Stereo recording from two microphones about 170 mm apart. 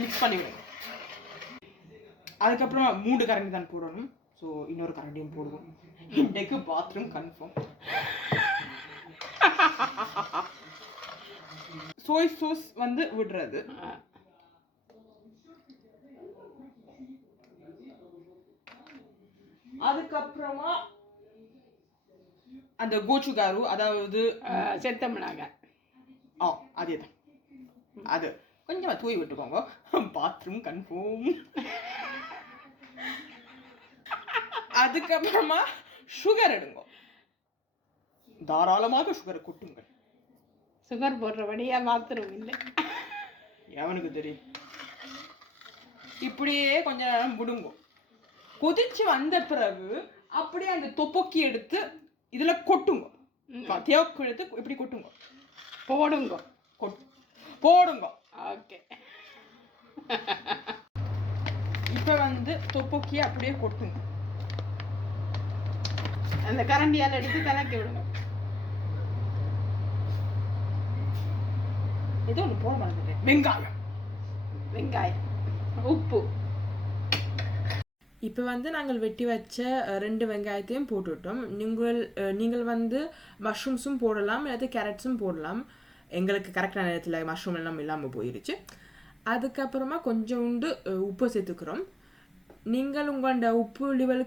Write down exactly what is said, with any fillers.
Mix பண்ணிவிடும். அதுக்கப்புறமா மூணு கரண்டி தான் போடணும். ஸோ இன்னொரு கரண்டியும் போடுவோம். இன்றைக்கு பாத்ரூம் கன்ஃபார்ம். சோய் சாஸ் வந்து விடுறது. அதுக்கப்புறமா அந்த கோச்சுகாரு, அதாவது செத்த மிளகாய். ஆ அதே தான். அது கொஞ்சமாக தூவி விட்டுக்கோங்க. Bathroom confirm. அதுக்கப்புறமா சுகர் எடுங்க. தாராளமாக சுகரை கொட்டுங்கள். சுகர் போடுறபடியா பாத்ரூம் இல்லை, எவனுக்கு தெரியும். இப்படியே கொஞ்சம் நேரம் விடுங்க. கொதிச்சு வந்த பிறகு அப்படியே அந்த தொப்பொக்கி எடுத்து இதுல கொட்டுங்க. தேவக்கு எடுத்து இப்படி கொட்டுங்க. போடுங்க போடுங்க ஓகே. இப்ப வந்து தொப்பொக்கி அப்படியே கொட்டுங்க. அந்த கரண்டியால் எடுத்து கலக்கி விடுங்க. ஏதோ ஒன்று போட மாட்டேன். வெங்காயம் வெங்காயம் உப்பு. இப்போ வந்து நாங்கள் வெட்டி வச்ச ரெண்டு வெங்காயத்தையும் போட்டுவிட்டோம். நீங்கள் நீங்கள் வந்து மஷ்ரூம்ஸும் போடலாம், இல்லாட்டி கேரட்ஸும் போடலாம். எங்களுக்கு கரெக்டான நேரத்தில் மஷ்ரூம் எல்லாம் இல்லாமல் போயிடுச்சு. அதுக்கப்புறமா கொஞ்சோண்டு உப்பு சேர்த்துக்கிறோம். நீங்கள் உங்களோட உப்பு லெவலுக்கு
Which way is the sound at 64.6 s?
5° left (ahead or behind).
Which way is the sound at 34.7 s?
50° left (ahead or behind).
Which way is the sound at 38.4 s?
45° left (ahead or behind).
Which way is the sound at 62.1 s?
45° left (ahead or behind).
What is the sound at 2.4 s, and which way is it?
Speech, 50° left (ahead or behind).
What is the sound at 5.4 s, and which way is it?
Speech, 40° left (ahead or behind).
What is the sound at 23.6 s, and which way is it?
A man's voice, 45° left (ahead or behind).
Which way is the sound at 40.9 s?
Centre (ahead or behind).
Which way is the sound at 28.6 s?
50° left (ahead or behind).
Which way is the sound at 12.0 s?
45° left (ahead or behind).